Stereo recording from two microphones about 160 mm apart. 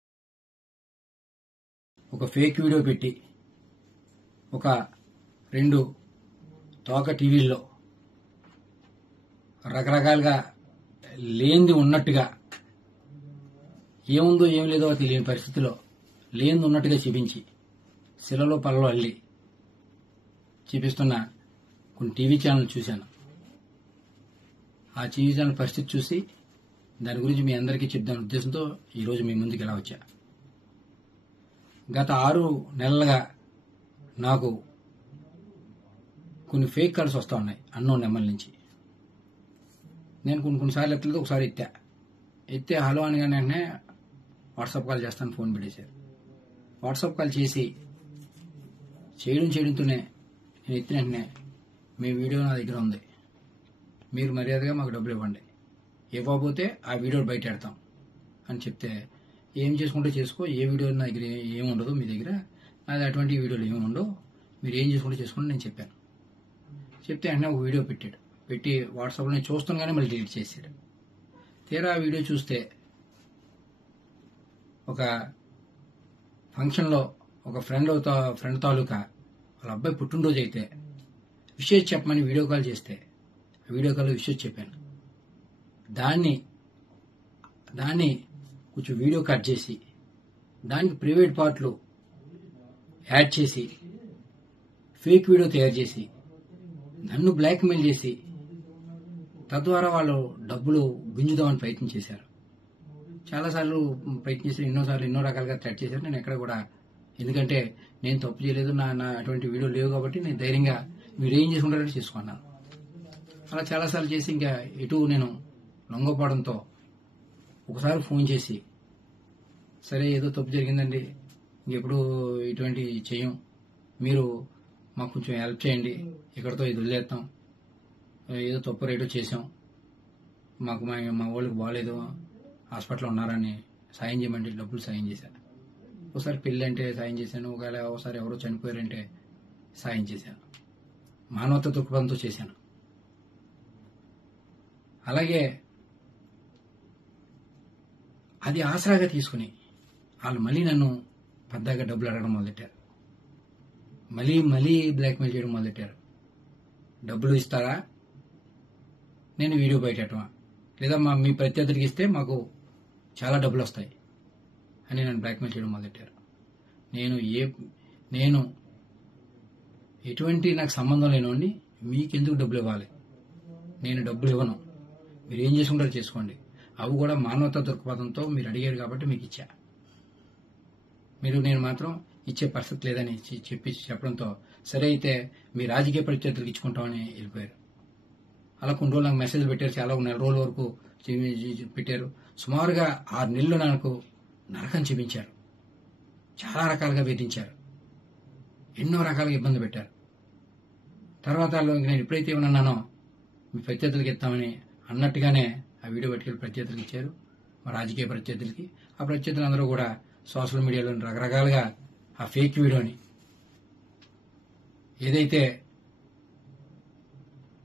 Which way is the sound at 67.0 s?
Centre (ahead or behind).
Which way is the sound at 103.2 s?
Centre (ahead or behind).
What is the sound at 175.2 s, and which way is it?
A man's voice, centre (ahead or behind).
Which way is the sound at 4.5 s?
10° right (ahead or behind).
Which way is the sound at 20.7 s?
Centre (ahead or behind).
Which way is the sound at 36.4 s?
Centre (ahead or behind).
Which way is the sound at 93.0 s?
Centre (ahead or behind).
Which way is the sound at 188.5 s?
Centre (ahead or behind).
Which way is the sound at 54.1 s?
Centre (ahead or behind).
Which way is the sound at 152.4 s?
5° right (ahead or behind).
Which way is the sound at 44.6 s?
Centre (ahead or behind).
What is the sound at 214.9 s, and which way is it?
A man's voice, centre (ahead or behind).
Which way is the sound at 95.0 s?
Centre (ahead or behind).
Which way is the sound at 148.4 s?
5° right (ahead or behind).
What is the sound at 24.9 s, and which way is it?
Speech, centre (ahead or behind).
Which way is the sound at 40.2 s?
Centre (ahead or behind).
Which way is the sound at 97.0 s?
Centre (ahead or behind).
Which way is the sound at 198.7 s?
Centre (ahead or behind).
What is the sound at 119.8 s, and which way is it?
A man's voice, centre (ahead or behind).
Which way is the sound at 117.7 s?
10° right (ahead or behind).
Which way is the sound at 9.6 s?
Centre (ahead or behind).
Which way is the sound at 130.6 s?
Centre (ahead or behind).